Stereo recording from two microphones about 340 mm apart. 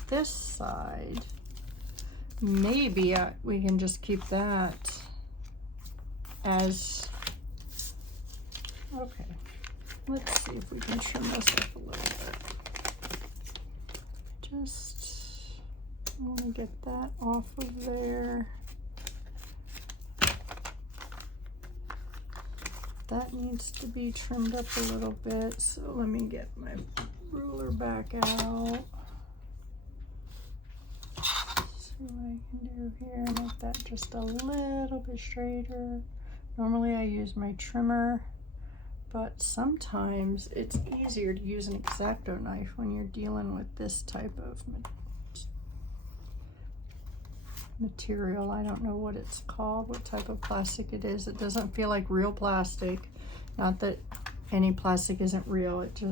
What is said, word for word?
this side. Maybe uh, we can just keep that as, okay. Let's see if we can trim this up a little bit. Just, I want to get that off of there. That needs to be trimmed up a little bit. So let me get my ruler back out. See what I can do here. Make that just a little bit straighter. Normally I use my trimmer, but sometimes it's easier to use an X-Acto knife when you're dealing with this type of material. I don't know what it's called, what type of plastic it is. It doesn't feel like real plastic. Not that any plastic isn't real, it just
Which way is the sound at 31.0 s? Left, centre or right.
Centre.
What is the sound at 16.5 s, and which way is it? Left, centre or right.
A woman's voice, centre.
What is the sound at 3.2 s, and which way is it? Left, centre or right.
A woman's voice, centre.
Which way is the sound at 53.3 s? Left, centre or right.
Centre.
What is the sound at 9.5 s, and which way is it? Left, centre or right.
Scissors, centre.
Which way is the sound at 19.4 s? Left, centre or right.
Centre.